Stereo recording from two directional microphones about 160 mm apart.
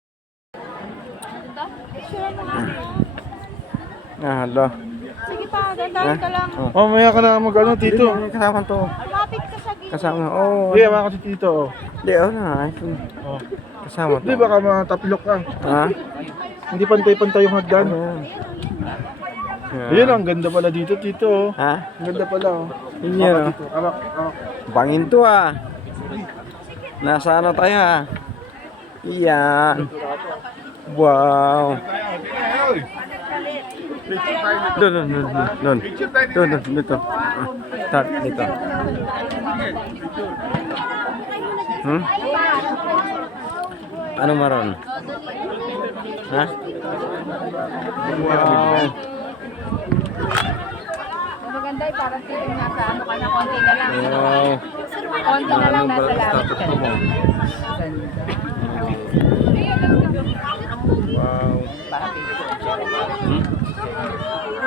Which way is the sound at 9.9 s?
10° left (ahead or behind).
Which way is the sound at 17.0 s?
30° right (ahead or behind).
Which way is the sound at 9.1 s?
5° left (ahead or behind).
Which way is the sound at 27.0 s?
35° left (ahead or behind).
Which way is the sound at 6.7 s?
25° right (ahead or behind).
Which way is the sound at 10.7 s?
10° right (ahead or behind).